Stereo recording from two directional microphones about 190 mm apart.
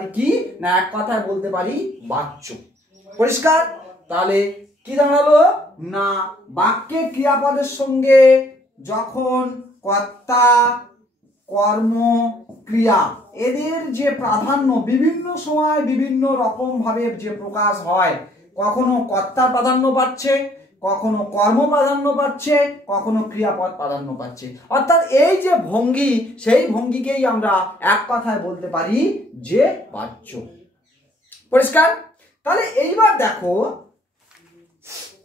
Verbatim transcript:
কি না এক কথায় বলতে পারি বাচ্য। পরিষ্কার? তাহলে কি দাঁড়ালো না বাক্যে ক্রিয়াপদের সঙ্গে যখন কর্তা কর্ম ক্রিয়া এদের যে প্রাধান্য বিভিন্ন সময় বিভিন্ন রকম ভাবে যে প্রকাশ হয়, কখনো কর্তার প্রাধান্য পাচ্ছে, কখনো কর্ম প্রাধান্য পাচ্ছে, কখনো ক্রিয়াপদ প্রাধান্য পাচ্ছে। অর্থাৎ এই যে ভঙ্গি সেই ভঙ্গিকেই আমরা এক কথায় বলতে পারি যে বাচ্য। পরিষ্কার? তাহলে এইবার দেখো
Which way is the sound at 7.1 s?
10° left (ahead or behind).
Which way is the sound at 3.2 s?
15° right (ahead or behind).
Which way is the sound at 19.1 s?
15° left (ahead or behind).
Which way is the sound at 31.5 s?
10° left (ahead or behind).